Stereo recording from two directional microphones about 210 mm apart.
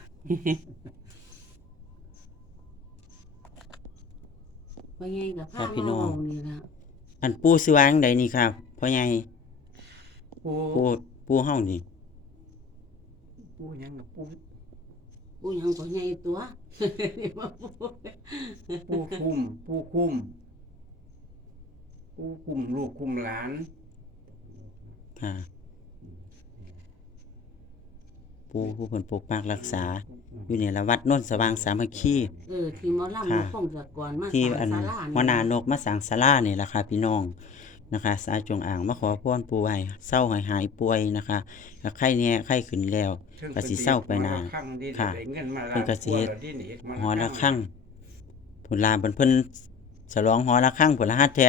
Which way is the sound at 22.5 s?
40° right (ahead or behind).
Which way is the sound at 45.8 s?
35° left (ahead or behind).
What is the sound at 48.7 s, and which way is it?
Speech, 40° left (ahead or behind).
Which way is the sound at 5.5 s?
25° left (ahead or behind).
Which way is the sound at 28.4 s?
35° left (ahead or behind).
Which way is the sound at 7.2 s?
40° left (ahead or behind).